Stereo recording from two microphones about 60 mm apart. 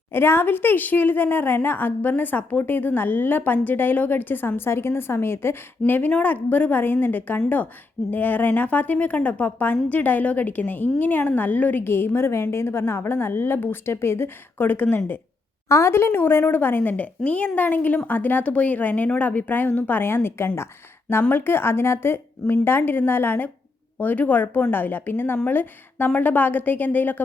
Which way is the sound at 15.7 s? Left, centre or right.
Left.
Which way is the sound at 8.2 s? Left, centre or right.
Left.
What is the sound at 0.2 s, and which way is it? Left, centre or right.
A woman's voice, left.